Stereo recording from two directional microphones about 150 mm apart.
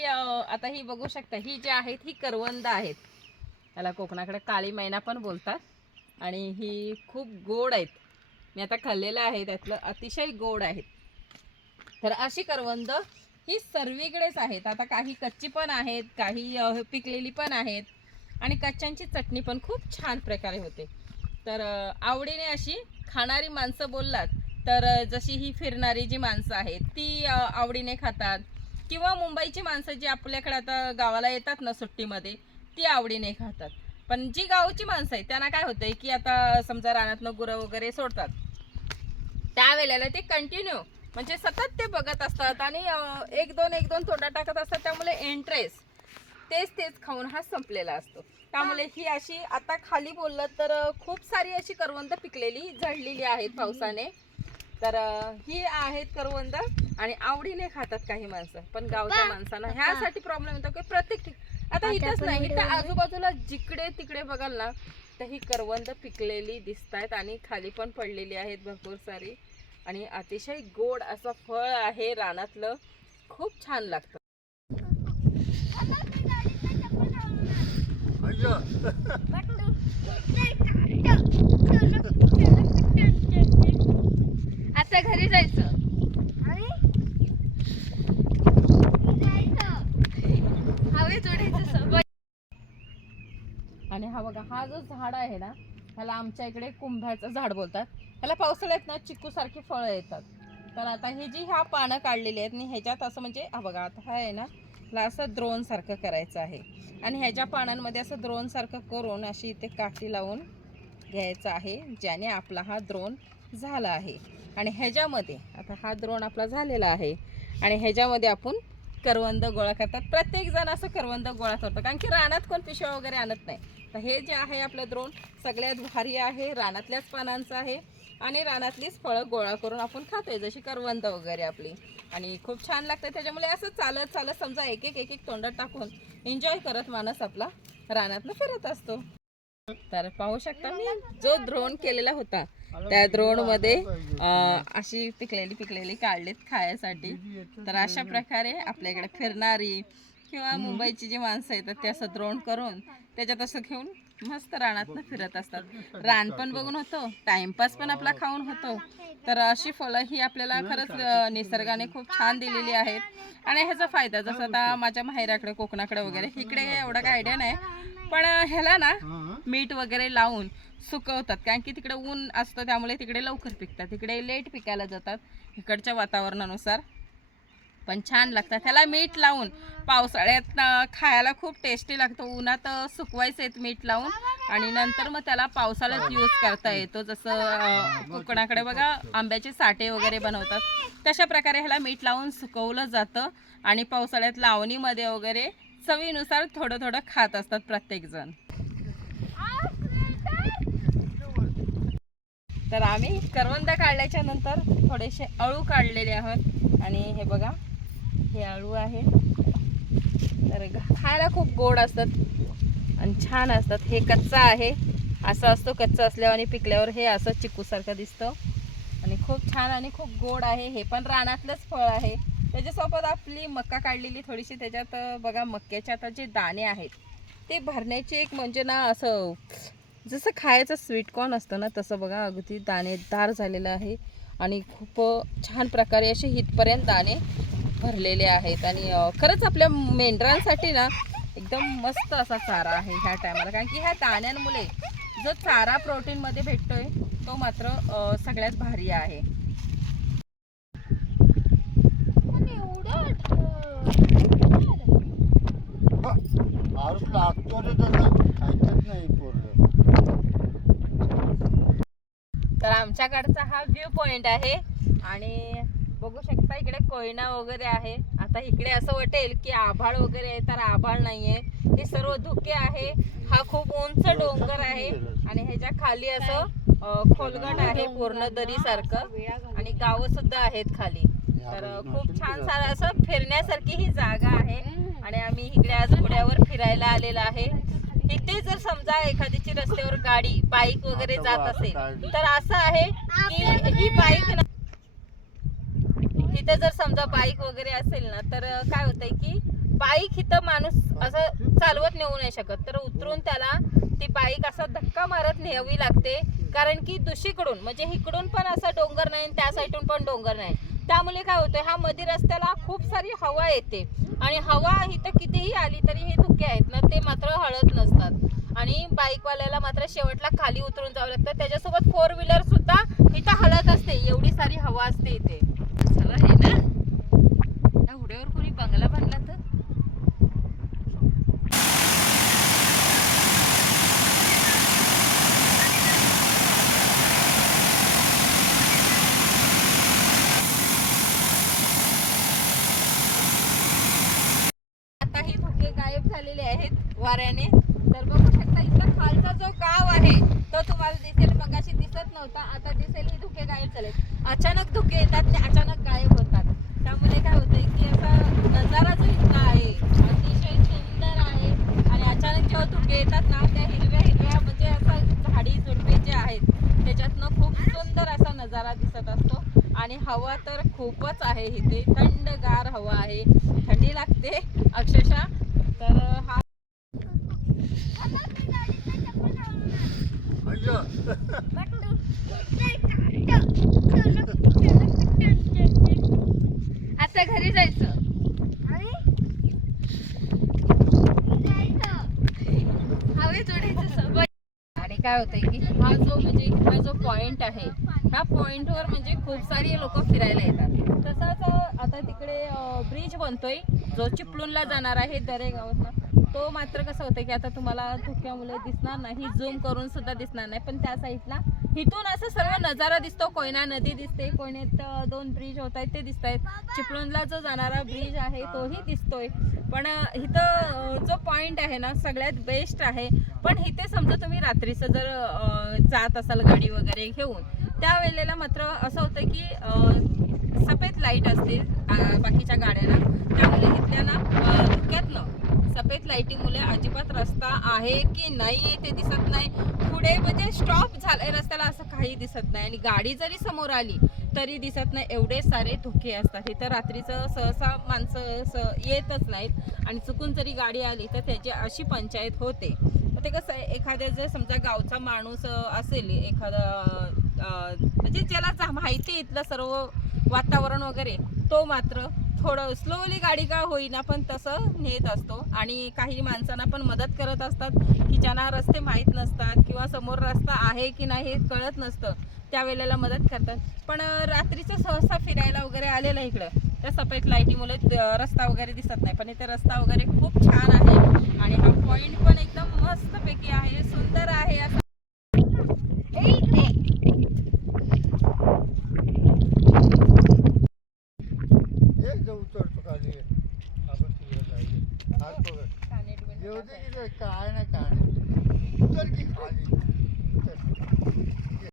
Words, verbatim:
आता ही बघू शकता, ही जी आहेत ही करवंद आहेत. त्याला कोकणाकडे काळी मैना पण बोलतात आणि ही खूप गोड आहेत. मी आता खाल्लेलं आहे, त्यातलं अतिशय गोड आहेत. तर अशी करवंद ही सर्वीकडेच आहेत. आता काही कच्ची पण आहेत, काही पिकलेली पण आहेत आणि कच्च्यांची चटणी पण खूप छान प्रकारे होते. तर आवडीने अशी खाणारी माणसं बोललात तर जशी ही फिरणारी जी माणसं आहेत ती आवडीने खातात, किंवा मुंबईची माणसं जी आपल्याकडे आता गावाला येतात ना सुट्टीमध्ये ती आवडीने खातात. पण जी गावची माणसं आहेत त्यांना काय होतंय की आता समजा रानातनं गुरं वगैरे सोडतात त्यावेळेला ते कंटिन्यू म्हणजे सतत ते बघत असतात आणि एक दोन एक दोन तोडा टाकत असतात. त्यामुळे इंटरेस्ट तेच तेच खाऊन हा संपलेला असतो. त्यामुळे ही अशी आता खाली बोललं तर खूप सारी अशी करवंद पिकलेली झडलेली आहेत पावसाने. तर ही आहेत करवंद आणि आवडीने खातात काही माणसं. पण गावच्या माणसांना ह्यासाठी प्रॉब्लेम होतो की प्रत्येक आता इथंच नाही तर आजूबाजूला जिकडे तिकडे बघाल ना तर ही करवंद पिकलेली दिसत आहेत आणि खाली पण पडलेली आहेत भरपूर सारी. आणि अतिशय गोड असं फळ आहे रानातलं, खूप छान लागतं. आता घरी जायचं हवे जोडायचं सवय. आणि हा बघा हा जो झाड आहे ना ह्याला आमच्या इकडे कुंभ्याचं झाड बोलतात. ह्याला पावसाळ्यात ना चिक्कू सारखी फळं येतात. तर आता ही जी ह्या पानं काढलेली आहेत आणि ह्याच्यात असं म्हणजे हा बघा आता हा आहे ना ह्याला असं द्रोण सारखं करायचं आहे आणि ह्याच्या पानांमध्ये असं द्रोण सारखं करून अशी इथे काठी लावून घ्यायचं आहे, ज्याने आपला हा द्रोण झाला आहे. आणि ह्याच्यामध्ये आता हा द्रोण आपला झालेला आहे आणि ह्याच्यामध्ये आपण करवंद गोळा करतात. प्रत्येक जण असं करवंद गोळा करतो कारण की रानात कोण पिशव्या वगैरे आणत नाही. तर हे जे आहे आपलं द्रोण सगळ्यात भारी आहे, रानातल्याच पानांचं आहे आणि रानातलीच फळं गोळा करून आपण खातोय जशी करवंद वगैरे आपली. आणि खूप छान लागतं. त्याच्यामुळे असं चालत चालत समजा एक एक एक एक तोंडात टाकून एन्जॉय करत माणूस आपला रानातनं फिरत असतो. तर पाहू शकता मी जो द्रोण केलेला होता त्या द्रोण मध्ये अशी पिकलेली पिकलेली काढलीत खायसाठी. तर अशा प्रकारे आपल्याकडे फिरणारी किंवा मुंबईची जी माणसं येतात ते असं द्रोण करून त्याच्यात असं घेऊन मस्त रानातनं फिरत असतात. रान पण बघून होतो, टाइमपास पण आपला खाऊन होतो. तर अशी फळं ही आपल्याला खरंच निसर्गाने खूप छान दिलेली आहेत आणि ह्याचा फायदा जसं आता माझ्या माहेराकडे कोकणाकडे वगैरे इकडे एवढा काय आयडिया नाही, पण ह्याला ना मीठ वगैरे लावून सुकवतात कारण की तिकडे ऊन असतं त्यामुळे तिकडे लवकर पिकतात, तिकडे लेट पिकायला जातात इकडच्या वातावरणानुसार. पण छान लागतात. त्याला मीठ लावून पावसाळ्यात खायला खूप टेस्टी लागतं. उन्हात सुकवायचं येत मीठ लावून आणि नंतर मग त्याला पावसाळ्यात यूज करता येतो. जसं कोकणाकडे बघा आंब्याचे साठे वगैरे बनवतात तशा प्रकारे ह्याला मीठ लावून सुकवलं जातं आणि पावसाळ्यात लावणीमध्ये वगैरे चवीनुसार थोडं थोडं खात असतात प्रत्येक जण. तर आम्ही करवंद काढल्याच्या नंतर थोडेसे अळू काढलेले आहोत आणि हे बघा हे अळू आहे. तर खायला खूप गोड असतात आणि छान असतात. हे कच्चा आहे, असं असतो कच्चा असल्यावर आणि पिकल्यावर हे असं चिक्कूसारखं दिसतं आणि खूप छान आणि खूप गोड आहे. हे पण रानातलंच फळ आहे. त्याच्यासोबत आपली मक्का काढलेली थोडीशी त्याच्यात बघा मक्याचे आता जे दाणे आहेत ते भरण्याची एक म्हणजे ना असं जसं खायचं स्वीटकॉर्न असतं ना तसं बघा अगदी दाणेदार झालेलं आहे आणि खूप छान प्रकारे असे इथपर्यंत दाणे भरलेले आहेत. आणि खरंच आपल्या मेंढरांसाठी ना एकदम मस्त असा चारा आहे ह्या टायमाला कारण की ह्या दाण्यांमुळे जो चारा प्रोटीनमध्ये भेटतोय तो मात्र सगळ्यात भारी आहे. तर आमच्याकडचा हा व्ह्यू पॉइंट आहे आणि बघू शकता इकडे कोयना वगैरे आहे. आता इकडे असं वाटेल की आभाळ वगैरे आहे, तर आभाळ नाहीये. हे सर्व धुके आहे. हा खूप उंच डोंगर आहे आणि ह्याच्या खाली असं खोलगट आहे पूर्ण दरी सारखं आणि गाव सुद्धा आहेत खाली. तर खूप छान सारं असं फिरण्यासारखी ही जागा आहे आणि आम्ही इकडे आज घोड्यावर फिरायला आलेला आहे. इथे जर समजा एखाद्याची रस्त्यावर गाडी बाईक वगैरे जात असेल तर असं आहे की ही बाईक इथे जर समजा बाईक वगैरे असेल ना तर काय होतंय की बाईक इथं माणूस असं चालवत नेऊ नाही शकत. तर उतरून त्याला ती बाईक असा धक्का मारत न्यावी लागते कारण की दुसरीकडून म्हणजे इकडून पण असा डोंगर नाही त्या साईडून पण डोंगर नाही. त्यामुळे काय होतंय हा मध्ये रस्त्याला खूप सारी हवा येते आणि हवा इथं कितीही आली तरी हे धुके आहेत ना ते मात्र हळत नसतात आणि बाईकवाल्याला मात्र शेवटला खाली उतरून जावं लागतं. त्याच्यासोबत फोर व्हीलर सुद्धा इथं हळत असते, एवढी सारी हवा असते इथे. चला हे ना या घोड्यावर कोणी बंगला बांधला तर झालेले आहेत वाऱ्याने. तर बघू शकता इथं खालचा जो गाव आहे तो तुम्हाला दिसेल, मगाशी दिसत नव्हता आता दिसेल. हे धुके गायब झाले, अचानक धुके येतात ते अचानक गायब होतात. त्यामुळे काय होतंय की असा नजारा जो इथला आहे अतिशय सुंदर आहे आणि अचानक जेव्हा धुके येतात ना त्या हिरव्या हिरव्या म्हणजे असं झाडी झुडपे जे आहेत त्याच्यातनं खूप सुंदर असा नजारा दिसत असतो आणि हवा तर खूपच आहे इथे, थंडगार हवा आहे, थंडी लागते अक्षरशः. तर हा आता घरी जायचं हवे जोडायचं सवय. आणि काय होतंय की हा जो म्हणजे हा जो पॉइंट आहे ह्या पॉइंटवर म्हणजे खूप सारी लोक फिरायला येतात. तसाच आता तिकडे ब्रिज बनतोय जो चिपळूणला जाणार आहे दरेगावातनं. तो मात्र कसं होतं की आता तुम्हाला धुक्यामुळे दिसणार नाही, झूम करून सुद्धा दिसणार नाही, पण त्या साईडला इथून असं सर्व नजारा दिसतो. कोयना नदी दिसते, कोयनेत दोन ब्रिज होत आहेत ते दिसत आहेत, चिपळूणला जो जाणारा ब्रिज आहे तोही दिसतोय. पण इथं जो पॉइंट आहे ना सगळ्यात बेस्ट आहे. पण इथे समजा तुम्ही रात्रीचं जर जात असाल गाडी वगैरे घेऊन त्यावेळेला मात्र असं होतं की सफेद लाईट असते बाकीच्या गाड्यांना, त्यामुळे इथल्याना धुक्यातनं सफेद लाईटीमुळे अजिबात रस्ता आहे की नाही ते दिसत नाही. पुढे म्हणजे स्टॉप झालाय रस्त्याला असं काही दिसत नाही आणि गाडी जरी समोर आली तरी दिसत नाही, एवढे सारे धुके असतात इथं. रात्रीचं सहसा माणसं स येतच नाहीत आणि चुकून जरी गाडी आली तर त्याची अशी पंचायत होते. ते कसं आहे एखाद्या जर समजा गावचा माणूस असेल एखादा म्हणजे ज्याला माहिती इथलं सर्व वातावरण वगैरे तो मात्र थोडं स्लोली गाडी का होईना पण तसं नेत असतो आणि काही माणसांना पण मदत करत असतात की ज्यांना रस्ते माहीत नसतात किंवा समोर रस्ता आहे की नाही हे कळत नसतं त्यावेळेला मदत करतात. पण रात्रीचं सहसा फिरायला वगैरे आलेलं इकडं त्या सफेद लाईटीमुळे रस्ता वगैरे दिसत नाही, पण इथे रस्ता वगैरे खूप छान आहे आणि हा पॉइंट पण एकदम मस्तपैकी आहे, सुंदर आहे. असं काय ना काय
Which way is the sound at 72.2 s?
5° left (ahead or behind).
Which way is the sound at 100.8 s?
45° left (ahead or behind).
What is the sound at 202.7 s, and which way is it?
Speech, 10° left (ahead or behind).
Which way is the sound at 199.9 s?
20° right (ahead or behind).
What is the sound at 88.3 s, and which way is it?
Boat, centre (ahead or behind).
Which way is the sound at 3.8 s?
20° right (ahead or behind).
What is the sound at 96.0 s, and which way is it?
Speech, 45° left (ahead or behind).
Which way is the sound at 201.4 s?
10° right (ahead or behind).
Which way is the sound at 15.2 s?
45° right (ahead or behind).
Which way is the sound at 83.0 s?
5° right (ahead or behind).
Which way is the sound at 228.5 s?
30° left (ahead or behind).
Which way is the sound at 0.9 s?
5° left (ahead or behind).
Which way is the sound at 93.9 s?
50° left (ahead or behind).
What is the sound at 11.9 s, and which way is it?
A woman's voice, 45° right (ahead or behind).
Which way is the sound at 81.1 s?
5° right (ahead or behind).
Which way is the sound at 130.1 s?
40° left (ahead or behind).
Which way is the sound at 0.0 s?
Centre (ahead or behind).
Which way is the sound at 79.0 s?
20° right (ahead or behind).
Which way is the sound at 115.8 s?
20° left (ahead or behind).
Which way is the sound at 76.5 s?
10° left (ahead or behind).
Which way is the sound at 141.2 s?
60° left (ahead or behind).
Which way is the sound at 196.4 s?
5° left (ahead or behind).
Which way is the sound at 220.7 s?
15° left (ahead or behind).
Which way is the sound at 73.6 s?
35° left (ahead or behind).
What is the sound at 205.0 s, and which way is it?
Speech, 10° left (ahead or behind).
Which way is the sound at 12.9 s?
20° right (ahead or behind).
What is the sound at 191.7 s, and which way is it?
Speech, 45° left (ahead or behind).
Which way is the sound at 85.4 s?
10° left (ahead or behind).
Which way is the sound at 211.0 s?
20° left (ahead or behind).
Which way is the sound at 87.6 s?
15° left (ahead or behind).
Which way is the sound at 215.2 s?
15° left (ahead or behind).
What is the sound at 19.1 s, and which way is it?
A woman's voice, 10° right (ahead or behind).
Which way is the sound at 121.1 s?
40° left (ahead or behind).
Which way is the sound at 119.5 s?
45° left (ahead or behind).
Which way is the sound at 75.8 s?
65° left (ahead or behind).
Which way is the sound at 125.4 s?
45° left (ahead or behind).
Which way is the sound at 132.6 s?
40° left (ahead or behind).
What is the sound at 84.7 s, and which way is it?
Speech, 60° right (ahead or behind).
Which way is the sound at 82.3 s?
Centre (ahead or behind).